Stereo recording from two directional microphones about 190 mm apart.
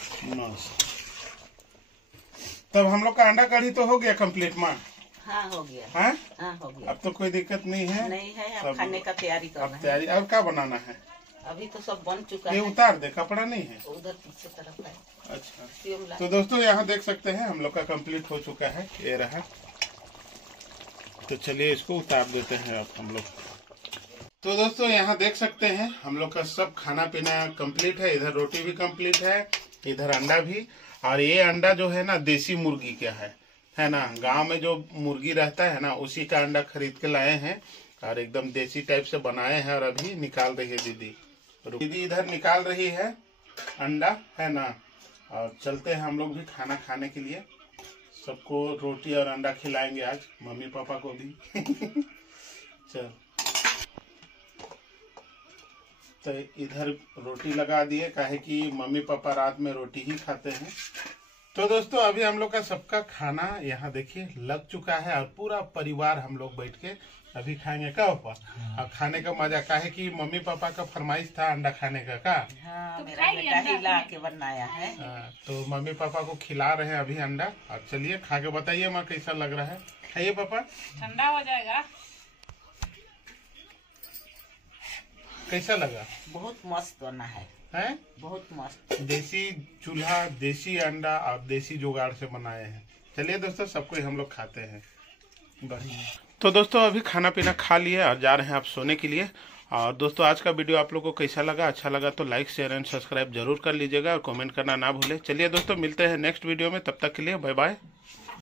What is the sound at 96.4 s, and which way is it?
Speech, centre (ahead or behind).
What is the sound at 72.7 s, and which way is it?
A woman's voice, 15° left (ahead or behind).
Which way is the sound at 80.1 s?
Centre (ahead or behind).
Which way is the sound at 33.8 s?
10° left (ahead or behind).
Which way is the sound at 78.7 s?
20° right (ahead or behind).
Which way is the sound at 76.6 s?
Centre (ahead or behind).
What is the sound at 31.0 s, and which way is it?
A man's voice, 5° left (ahead or behind).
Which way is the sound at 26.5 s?
25° left (ahead or behind).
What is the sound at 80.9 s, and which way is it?
Speech, 30° left (ahead or behind).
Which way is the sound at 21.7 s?
50° left (ahead or behind).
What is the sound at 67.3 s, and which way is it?
A man's voice, 5° right (ahead or behind).